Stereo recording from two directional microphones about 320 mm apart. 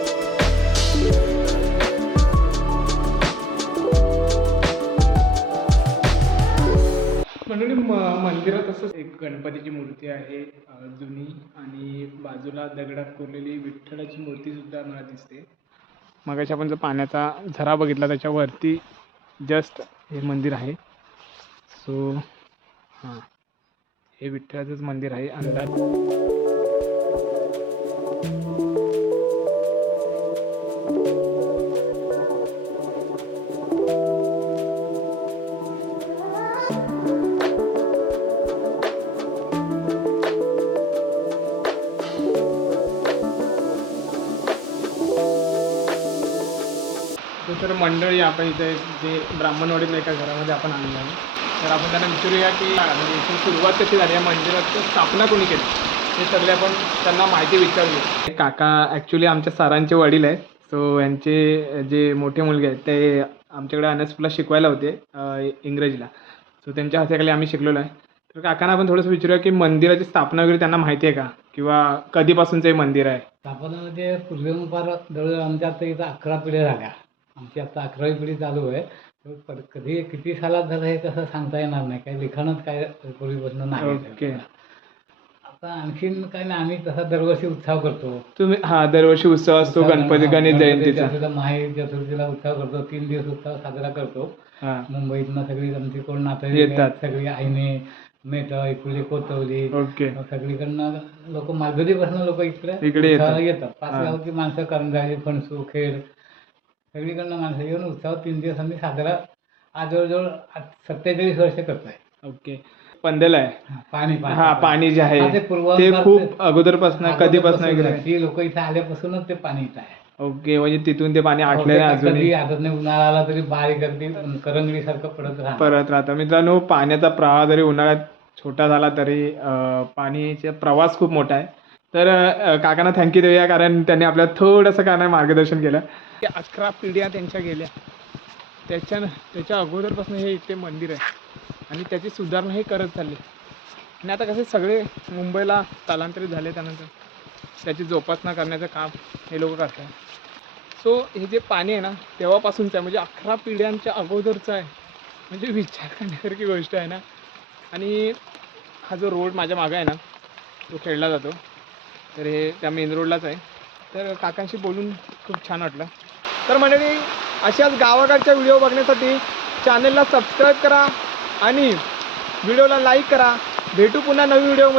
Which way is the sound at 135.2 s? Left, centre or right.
Centre.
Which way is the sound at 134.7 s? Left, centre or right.
Centre.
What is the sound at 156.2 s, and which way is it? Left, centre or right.
Speech, right.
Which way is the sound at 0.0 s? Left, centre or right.
Centre.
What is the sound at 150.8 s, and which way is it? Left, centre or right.
Speech, right.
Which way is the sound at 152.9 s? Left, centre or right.
Right.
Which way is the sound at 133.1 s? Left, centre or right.
Centre.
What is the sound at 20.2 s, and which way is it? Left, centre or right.
Speech, centre.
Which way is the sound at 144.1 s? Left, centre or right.
Right.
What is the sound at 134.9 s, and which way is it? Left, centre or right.
Speech, right.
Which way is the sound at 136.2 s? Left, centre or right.
Right.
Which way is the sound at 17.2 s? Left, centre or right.
Centre.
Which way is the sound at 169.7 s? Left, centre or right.
Right.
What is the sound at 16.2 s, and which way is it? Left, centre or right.
Speech, centre.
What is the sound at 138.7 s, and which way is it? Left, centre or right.
Speech, right.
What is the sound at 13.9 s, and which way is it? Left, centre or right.
Speech, right.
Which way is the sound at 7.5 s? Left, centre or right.
Right.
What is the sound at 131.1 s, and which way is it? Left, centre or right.
Speech, right.